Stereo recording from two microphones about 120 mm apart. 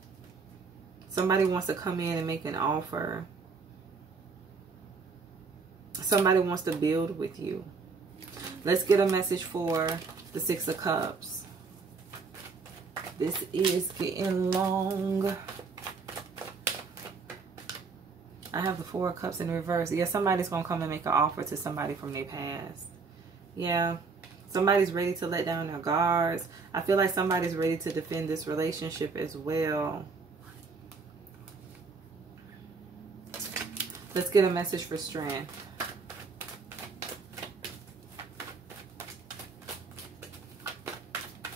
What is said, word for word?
Somebody wants to come in and make an offer. Somebody wants to build with you. Let's get a message for the Six of Cups. This is getting long. I have the Four of Cups in reverse. Yeah, somebody's going to come and make an offer to somebody from their past. Yeah. Somebody's ready to let down their guards. I feel like somebody's ready to defend this relationship as well. Let's get a message for strength.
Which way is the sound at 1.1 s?
30° right (ahead or behind).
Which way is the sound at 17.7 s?
30° right (ahead or behind).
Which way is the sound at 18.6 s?
30° right (ahead or behind).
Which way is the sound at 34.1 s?
30° right (ahead or behind).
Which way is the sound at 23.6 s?
30° right (ahead or behind).